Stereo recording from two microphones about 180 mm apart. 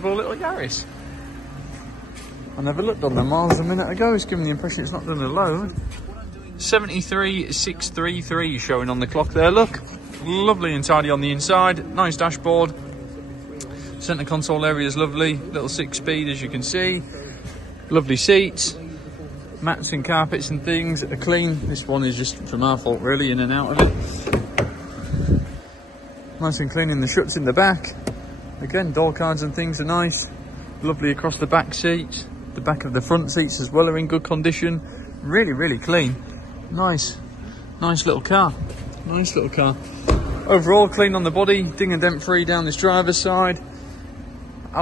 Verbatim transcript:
A little Yaris. I never looked on the miles a minute ago. It's giving the impression it's not doing a load. seventy-three six thirty-three showing on the clock there. Look, lovely and tidy on the inside. Nice dashboard. Centre console area is lovely. Little six-speed, as you can see. Lovely seats, mats and carpets and things are clean. This one is just from our fault, really, in and out of it. Nice and clean in the shuts in the back. Again, door cards and things are nice. Lovely across the back seats. The back of the front seats as well are in good condition. Really, really clean. Nice, nice little car. Nice little car. Overall, clean on the body. Ding and dent free down this driver's side.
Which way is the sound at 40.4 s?
20° left (ahead or behind).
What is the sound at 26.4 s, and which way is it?
A man's voice, 15° left (ahead or behind).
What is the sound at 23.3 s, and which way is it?
Speech, 35° left (ahead or behind).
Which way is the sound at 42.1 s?
25° left (ahead or behind).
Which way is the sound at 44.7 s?
15° left (ahead or behind).